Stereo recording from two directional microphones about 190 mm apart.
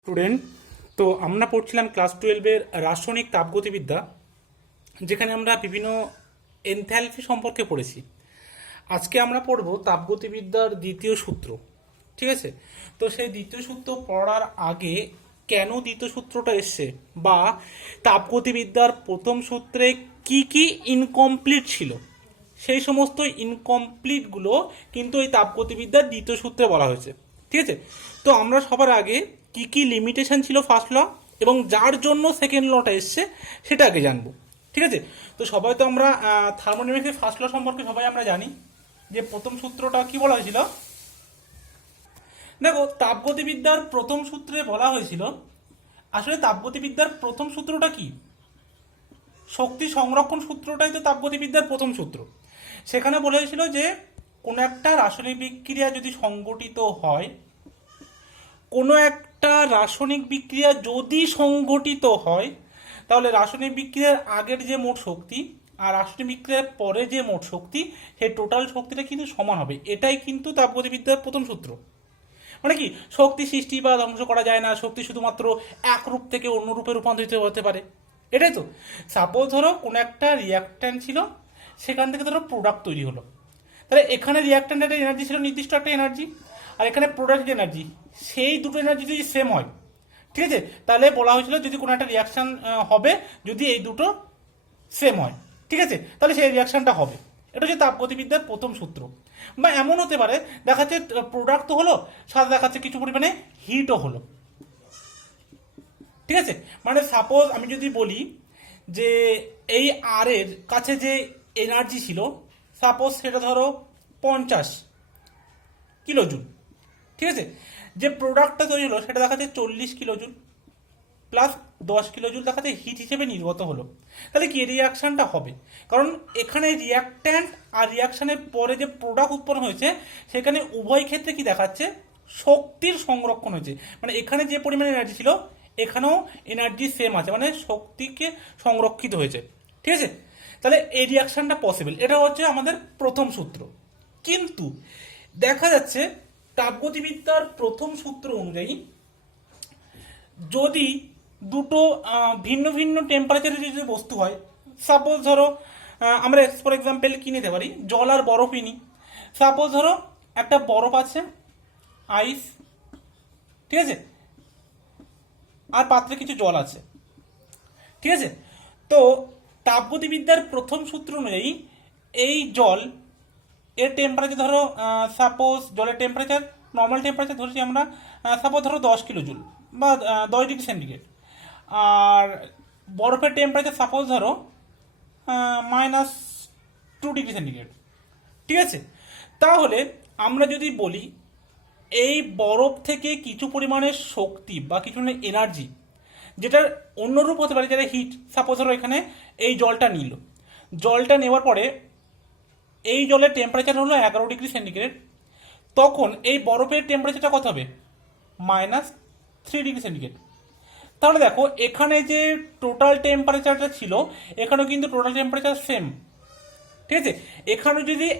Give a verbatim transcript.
Student, তো আমরা পড়ছিলাম ক্লাস টুয়েলভের রাসায়নিক তাপগতিবিদ্যা, যেখানে আমরা বিভিন্ন এনথ্যালপি সম্পর্কে পড়েছি। আজকে আমরা পড়ব তাপগতিবিদ্যার দ্বিতীয় সূত্র। ঠিক আছে, তো সেই দ্বিতীয় সূত্র পড়ার আগে কেন দ্বিতীয় সূত্রটা এসছে, বা তাপগতিবিদ্যার প্রথম সূত্রে কি কি ইনকমপ্লিট ছিল, সেই সমস্ত ইনকমপ্লিটগুলো কিন্তু এই তাপগতিবিদ্যার দ্বিতীয় সূত্রে বলা হয়েছে। ঠিক আছে, তো আমরা সবার আগে কি কি লিমিটেশন ছিল ফার্স্ট ল এবং যার জন্য সেকেন্ড লটা এসছে সেটা আগে জানবো। ঠিক আছে, তো সবাই তো আমরা থার্মোডাইনামিক্সের ফার্স্ট ল সম্পর্কে সবাই আমরা জানি যে প্রথম সূত্রটা কি বলা হয়েছিল। দেখো, তাপগতিবিদ্যার প্রথম সূত্রে বলা হয়েছিল, আসলে তাপগতিবিদ্যার প্রথম সূত্রটা কি, শক্তি সংরক্ষণ সূত্রটাই তো তাপগতিবিদ্যার প্রথম সূত্র। সেখানে বলা হয়েছিল যে কোনো একটা রাসায়নিক বিক্রিয়া যদি সংগঠিত হয়, কোনো একটা রাসায়নিক বিক্রিয়া যদি সংগঠিত হয় তাহলে রাসায়নিক বিক্রিয়ার আগের যে মোট শক্তি আর রাসায়নিক বিক্রিয়ার পরে যে মোট শক্তি, সেই টোটাল শক্তিটা কিন্তু সমান হবে। এটাই কিন্তু তাপগতিবিদ্যার প্রথম সূত্র। মানে কি, শক্তি সৃষ্টি বা ধ্বংস করা যায় না, শক্তি শুধুমাত্র এক রূপ থেকে অন্য রূপে রূপান্তরিত হতে পারে। এটাই তো। সাপোজ ধরো কোনো একটা রিয়াক্ট্যান্ট ছিল, সেখান থেকে ধরো প্রোডাক্ট তৈরি হলো, তাহলে এখানে রিয়াক্ট্যান্টের এনার্জি ছিল নির্দিষ্ট একটা এনার্জি, আর এখানে প্রোডাক্টের এনার্জি, সেই দুটো এনার্জি যদি সেম হয়, ঠিক আছে, তাহলে বলা হয়েছিল যদি কোনো একটা রিয়াকশন হবে যদি এই দুটো সেম হয়, ঠিক আছে, তাহলে সেই রিয়াকশনটা হবে। এটা হচ্ছে তাপগতিবিদ্যার প্রথম সূত্র। বা এমন হতে পারে, দেখাচ্ছে প্রোডাক্ট তো হলো, সাথে দেখাচ্ছে কিছু পরিমাণে হিটও হলো। ঠিক আছে, মানে সাপোজ আমি যদি বলি যে এই আর এর কাছে যে এনার্জি ছিল, সাপোজ সেটা ধরো পঞ্চাশ কিলো জুল, ঠিক আছে, যে প্রোডাক্টটা তৈরি হলো সেটা দেখাচ্ছে চল্লিশ কিলো জুল প্লাস দশ কিলো জুল দেখাচ্ছে হিট হিসেবে নির্গত হলো। তাহলে কি রিয়াকশনটা হবে, কারণ এখানে রিয়াক্ট্যান্ট আর রিয়াকশনের পরে যে প্রোডাক্ট উৎপন্ন হয়েছে সেখানে উভয় ক্ষেত্রে কি দেখাচ্ছে, শক্তির সংরক্ষণ হয়েছে। মানে এখানে যে পরিমাণে এনার্জি ছিল এখানেও এনার্জি সেম আছে, মানে শক্তিকে সংরক্ষিত হয়েছে। ঠিক আছে, তাহলে এই রিয়াকশনটা পসিবল। এটা হচ্ছে আমাদের প্রথম সূত্র। কিন্তু দেখা যাচ্ছে তাপগতিবিদ্যার প্রথম সূত্র অনুযায়ী যদি দুটো ভিন্ন ভিন্ন টেম্পারেচারে যদি বস্তু হয়, সাপোজ ধরো আমরা ফর এক্সাম্পল কি নিতে পারি, জল আর বরফই নিই। সাপোজ ধরো একটা বরফ আছে, আইস, ঠিক আছে, আর পাত্রে কিছু জল আছে। ঠিক আছে, তো তাপগতিবিদ্যার প্রথম সূত্র অনুযায়ী এই জল এর টেম্পারেচার ধরো, সাপোজ জলের টেম্পারেচার নর্মাল টেম্পারেচার ধরেছি আমরা, সাপোজ ধরো দশ কিলো জুল বা দশ ডিগ্রি সেন্টিগ্রেড, আর বরফের টেম্পারেচার সাপোজ ধরো মাইনাস টু ডিগ্রি সেন্টিগ্রেড। ঠিক আছে, তাহলে আমরা যদি বলি এই বরফ থেকে কিছু পরিমাণের শক্তি বা কিছু পরিমাণের এনার্জি, যেটার অন্য রূপ হতে পারে, যেটা হিট, সাপোজ ধরো এখানে এই জলটা নিল, জলটা নেওয়ার পরে এই জলের টেম্পারেচার হলো এগারো ডিগ্রি সেন্টিগ্রেড, তখন এই বরফের টেম্পারেচারটা কত হবে, মাইনাস থ্রি ডিগ্রি সেন্টিগ্রেড। তাহলে দেখো এখানে যে টোটাল টেম্পারেচারটা ছিল এখানেও কিন্তু টোটাল টেম্পারেচার সেম। ঠিক আছে, এখানে যদি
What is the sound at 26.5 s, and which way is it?
Speech, 50° right (ahead or behind).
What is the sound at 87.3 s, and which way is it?
Speech, 40° right (ahead or behind).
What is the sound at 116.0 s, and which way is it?
Speech, 45° right (ahead or behind).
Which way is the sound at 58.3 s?
35° right (ahead or behind).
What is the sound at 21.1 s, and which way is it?
Speech, 50° right (ahead or behind).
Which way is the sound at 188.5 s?
45° right (ahead or behind).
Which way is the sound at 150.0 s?
50° right (ahead or behind).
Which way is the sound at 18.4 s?
50° right (ahead or behind).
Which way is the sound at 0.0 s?
40° right (ahead or behind).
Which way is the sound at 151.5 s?
35° right (ahead or behind).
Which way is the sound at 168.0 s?
45° right (ahead or behind).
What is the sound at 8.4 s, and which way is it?
A woman's voice, 50° right (ahead or behind).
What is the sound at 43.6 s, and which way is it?
Speech, 40° right (ahead or behind).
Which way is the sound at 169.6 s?
45° right (ahead or behind).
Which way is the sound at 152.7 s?
35° right (ahead or behind).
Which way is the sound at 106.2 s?
40° right (ahead or behind).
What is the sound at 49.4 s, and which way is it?
Speech, 40° right (ahead or behind).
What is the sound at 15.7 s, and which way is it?
Speech, 35° right (ahead or behind).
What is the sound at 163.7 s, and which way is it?
Speech, 35° right (ahead or behind).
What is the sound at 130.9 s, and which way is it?
Speech, 40° right (ahead or behind).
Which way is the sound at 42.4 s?
40° right (ahead or behind).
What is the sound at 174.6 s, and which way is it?
Speech, 30° right (ahead or behind).